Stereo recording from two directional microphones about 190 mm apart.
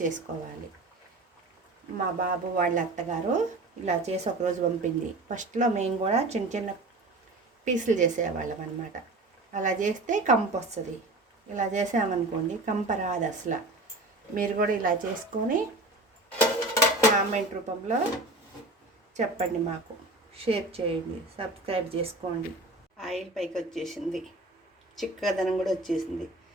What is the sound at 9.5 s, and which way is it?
Speech, 40° right (ahead or behind).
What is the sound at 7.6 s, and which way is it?
Speech, 40° right (ahead or behind).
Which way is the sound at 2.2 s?
45° right (ahead or behind).